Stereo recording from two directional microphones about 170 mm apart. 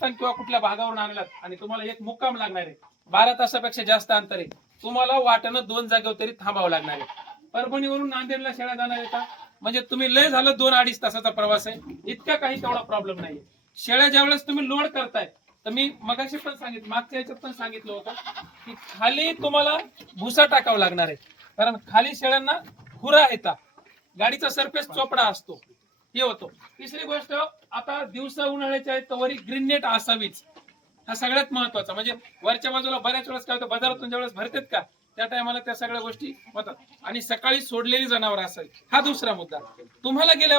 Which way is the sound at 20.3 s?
15° left (ahead or behind).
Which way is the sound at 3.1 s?
20° left (ahead or behind).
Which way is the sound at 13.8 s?
15° left (ahead or behind).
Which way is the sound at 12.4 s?
5° right (ahead or behind).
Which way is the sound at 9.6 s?
15° left (ahead or behind).